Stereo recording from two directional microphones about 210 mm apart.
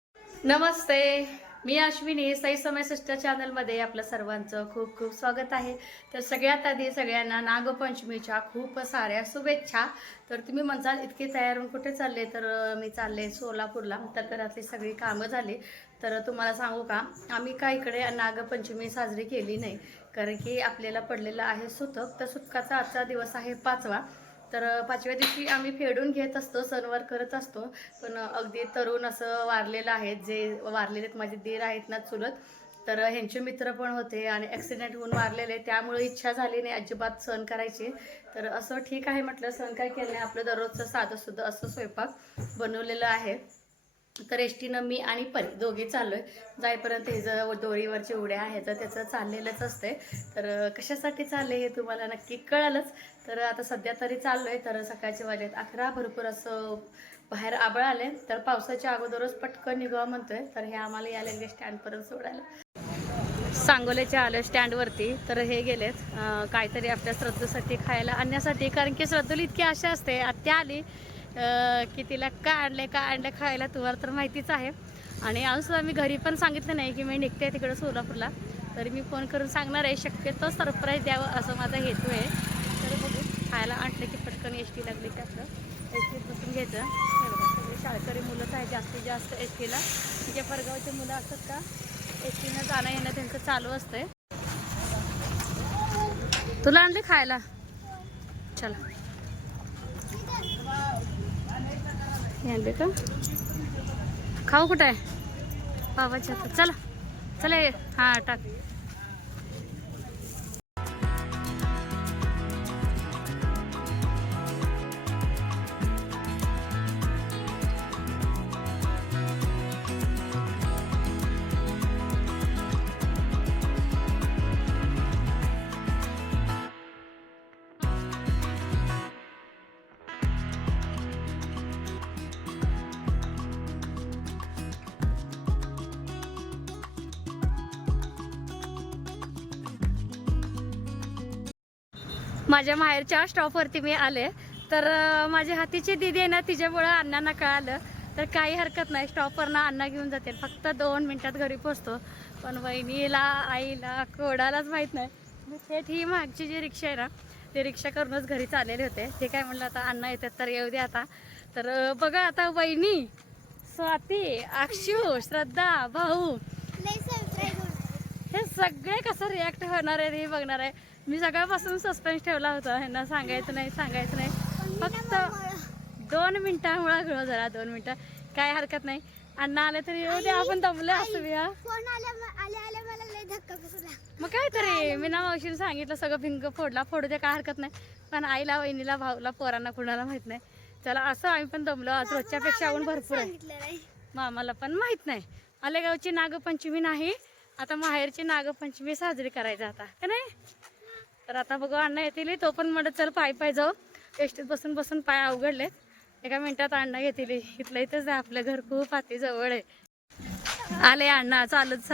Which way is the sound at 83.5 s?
5° right (ahead or behind).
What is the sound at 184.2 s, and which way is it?
Speech, centre (ahead or behind).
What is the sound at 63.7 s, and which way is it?
Speech, 5° right (ahead or behind).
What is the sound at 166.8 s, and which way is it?
Children playing, 25° right (ahead or behind).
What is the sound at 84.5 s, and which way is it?
Speech, 5° right (ahead or behind).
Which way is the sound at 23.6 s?
5° right (ahead or behind).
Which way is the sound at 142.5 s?
5° right (ahead or behind).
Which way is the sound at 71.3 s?
Centre (ahead or behind).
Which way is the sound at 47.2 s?
15° right (ahead or behind).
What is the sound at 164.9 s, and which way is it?
Speech, 5° left (ahead or behind).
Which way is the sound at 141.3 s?
Centre (ahead or behind).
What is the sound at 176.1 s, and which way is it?
A woman's voice, 10° right (ahead or behind).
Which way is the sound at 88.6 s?
10° left (ahead or behind).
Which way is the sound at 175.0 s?
10° right (ahead or behind).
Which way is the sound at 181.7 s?
15° right (ahead or behind).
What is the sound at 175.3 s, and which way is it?
Vehicle, 20° right (ahead or behind).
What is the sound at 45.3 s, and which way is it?
A woman's voice, 20° right (ahead or behind).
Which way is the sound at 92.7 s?
Centre (ahead or behind).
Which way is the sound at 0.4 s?
5° right (ahead or behind).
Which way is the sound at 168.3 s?
10° left (ahead or behind).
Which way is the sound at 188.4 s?
5° right (ahead or behind).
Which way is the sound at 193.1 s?
25° right (ahead or behind).